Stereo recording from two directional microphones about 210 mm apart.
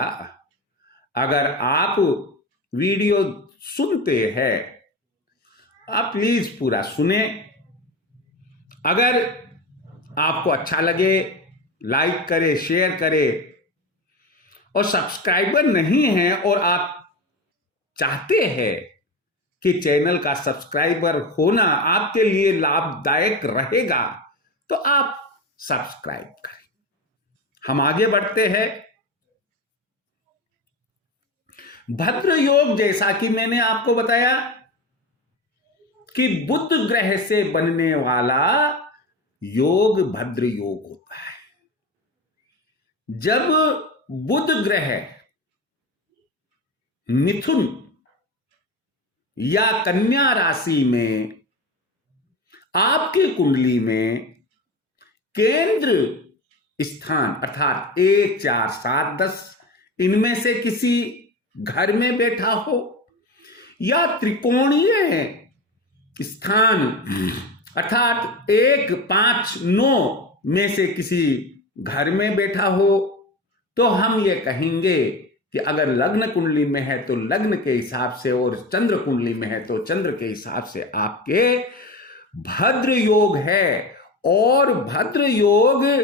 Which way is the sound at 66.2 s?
50° left (ahead or behind).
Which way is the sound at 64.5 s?
45° left (ahead or behind).